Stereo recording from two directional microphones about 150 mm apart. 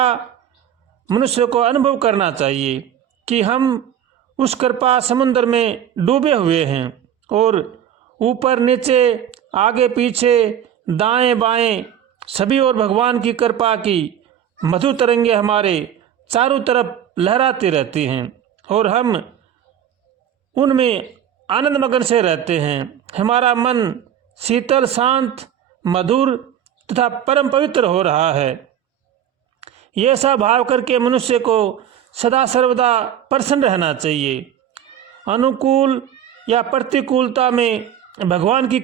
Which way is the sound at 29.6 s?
45° right (ahead or behind).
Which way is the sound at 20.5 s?
35° right (ahead or behind).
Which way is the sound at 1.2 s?
40° right (ahead or behind).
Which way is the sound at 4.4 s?
45° right (ahead or behind).